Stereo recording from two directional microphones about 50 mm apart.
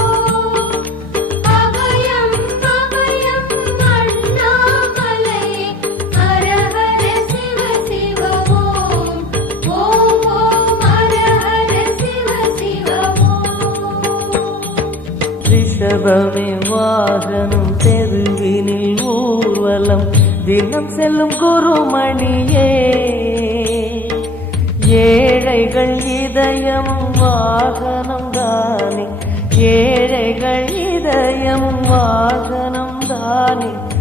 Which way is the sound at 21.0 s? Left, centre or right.
Left.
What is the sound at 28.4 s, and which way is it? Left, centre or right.
Music, left.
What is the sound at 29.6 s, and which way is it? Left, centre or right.
Music, left.